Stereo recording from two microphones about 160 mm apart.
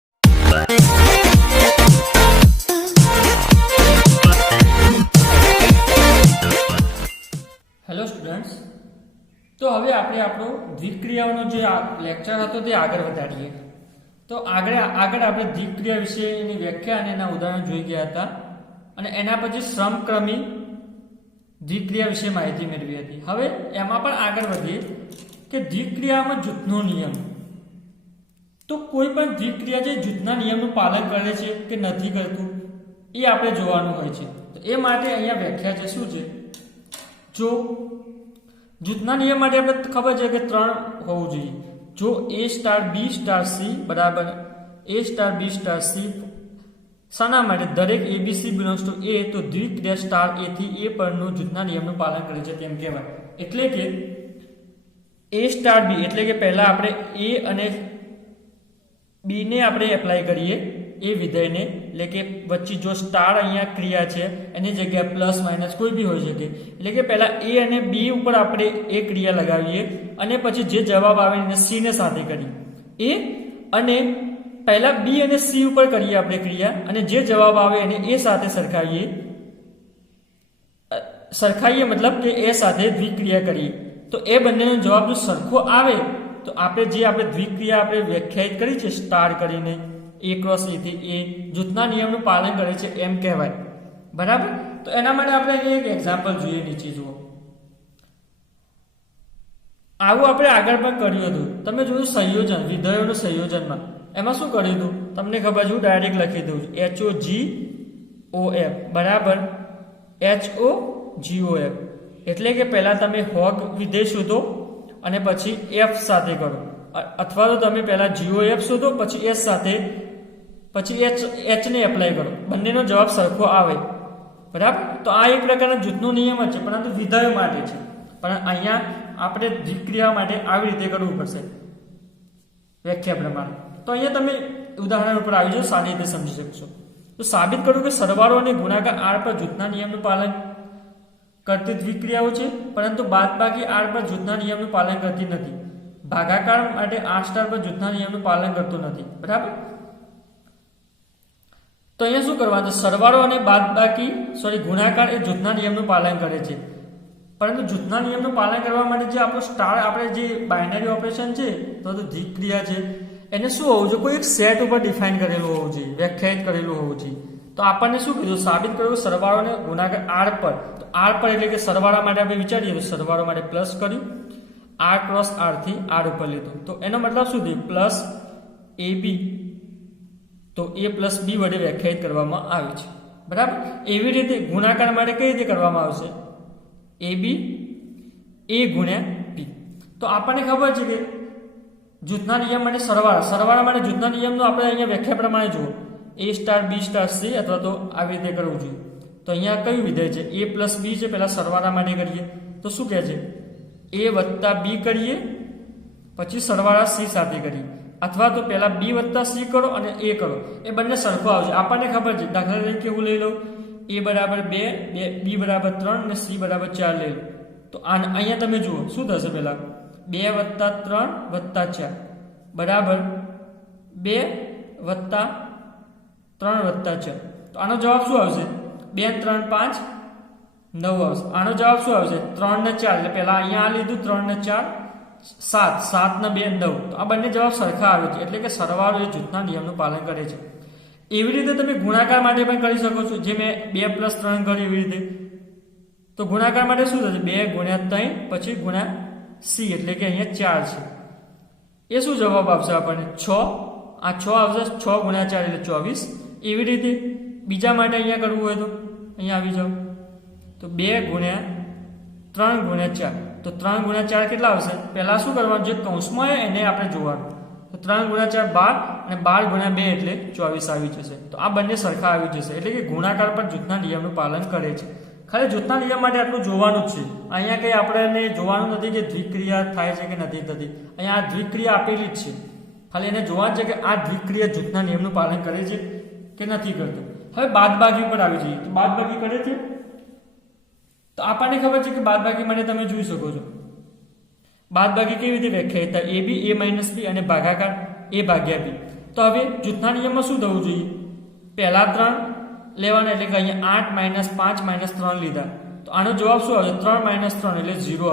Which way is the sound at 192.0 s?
25° left (ahead or behind).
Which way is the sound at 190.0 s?
30° left (ahead or behind).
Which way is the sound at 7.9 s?
30° left (ahead or behind).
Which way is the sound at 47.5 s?
30° left (ahead or behind).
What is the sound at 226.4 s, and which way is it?
A man's voice, 35° left (ahead or behind).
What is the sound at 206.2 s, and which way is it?
A man's voice, 30° left (ahead or behind).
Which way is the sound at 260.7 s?
30° left (ahead or behind).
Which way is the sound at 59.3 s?
45° left (ahead or behind).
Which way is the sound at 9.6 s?
35° left (ahead or behind).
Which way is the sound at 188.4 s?
35° left (ahead or behind).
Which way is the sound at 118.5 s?
40° left (ahead or behind).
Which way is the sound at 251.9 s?
30° left (ahead or behind).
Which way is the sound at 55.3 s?
45° left (ahead or behind).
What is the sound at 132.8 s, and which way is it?
A man's voice, 20° left (ahead or behind).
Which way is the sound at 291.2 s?
35° left (ahead or behind).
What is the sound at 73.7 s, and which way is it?
A man's voice, 40° left (ahead or behind).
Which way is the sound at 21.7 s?
25° left (ahead or behind).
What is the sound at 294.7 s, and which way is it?
A man's voice, 40° left (ahead or behind).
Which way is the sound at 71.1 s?
40° left (ahead or behind).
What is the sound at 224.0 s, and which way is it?
A man's voice, 35° left (ahead or behind).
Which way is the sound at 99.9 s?
45° left (ahead or behind).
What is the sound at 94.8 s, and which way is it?
A man's voice, 30° left (ahead or behind).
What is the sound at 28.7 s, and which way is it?
A man's voice, 40° left (ahead or behind).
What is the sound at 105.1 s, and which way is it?
A man's voice, 50° left (ahead or behind).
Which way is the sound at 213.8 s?
35° left (ahead or behind).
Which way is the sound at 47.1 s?
30° left (ahead or behind).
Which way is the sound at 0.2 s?
Centre (ahead or behind).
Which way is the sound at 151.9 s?
30° left (ahead or behind).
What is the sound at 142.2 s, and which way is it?
A man's voice, 30° left (ahead or behind).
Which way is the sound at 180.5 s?
40° left (ahead or behind).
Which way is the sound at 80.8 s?
40° left (ahead or behind).